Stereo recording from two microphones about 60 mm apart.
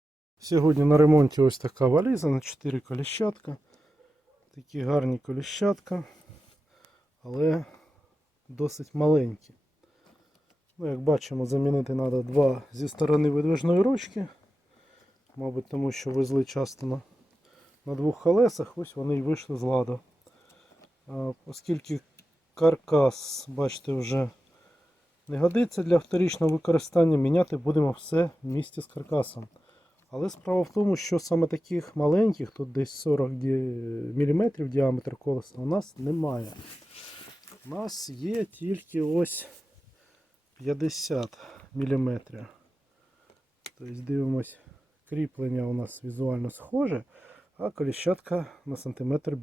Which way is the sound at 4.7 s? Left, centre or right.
Centre.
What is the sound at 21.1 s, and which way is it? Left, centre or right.
Speech, centre.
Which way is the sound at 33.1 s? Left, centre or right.
Centre.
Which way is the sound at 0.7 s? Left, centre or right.
Right.